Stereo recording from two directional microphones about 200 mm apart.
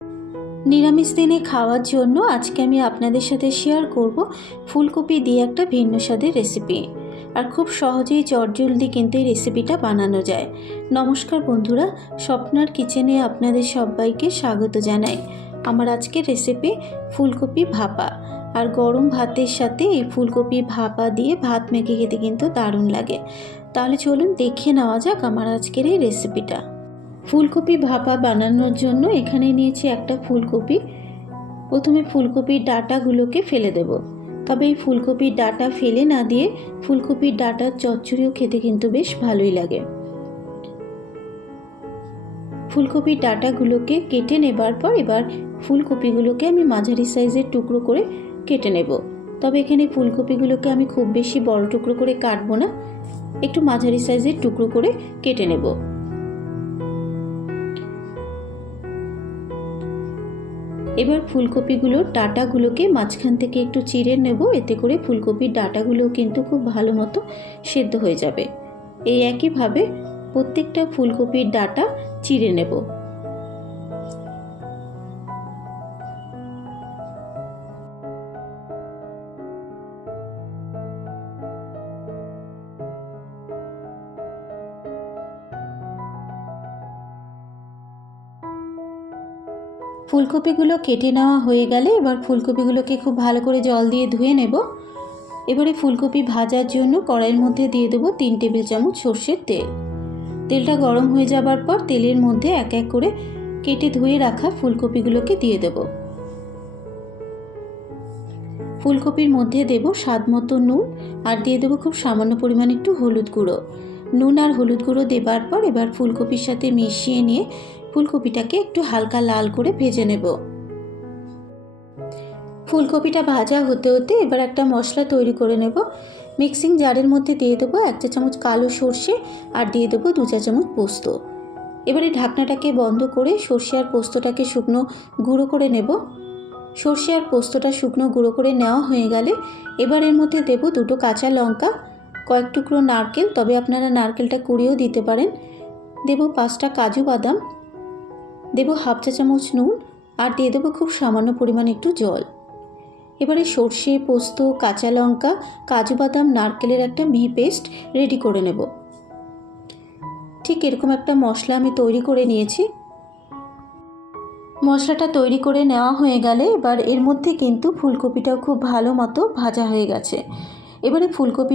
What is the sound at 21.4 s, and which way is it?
A woman's voice, 25° left (ahead or behind).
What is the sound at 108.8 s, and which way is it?
A woman's voice, 25° left (ahead or behind).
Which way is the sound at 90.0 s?
20° left (ahead or behind).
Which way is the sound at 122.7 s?
25° left (ahead or behind).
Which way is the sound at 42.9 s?
30° left (ahead or behind).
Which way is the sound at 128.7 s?
20° left (ahead or behind).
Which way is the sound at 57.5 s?
Centre (ahead or behind).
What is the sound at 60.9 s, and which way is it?
A woman's voice, 30° left (ahead or behind).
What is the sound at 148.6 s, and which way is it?
A woman's voice, 25° left (ahead or behind).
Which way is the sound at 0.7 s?
25° left (ahead or behind).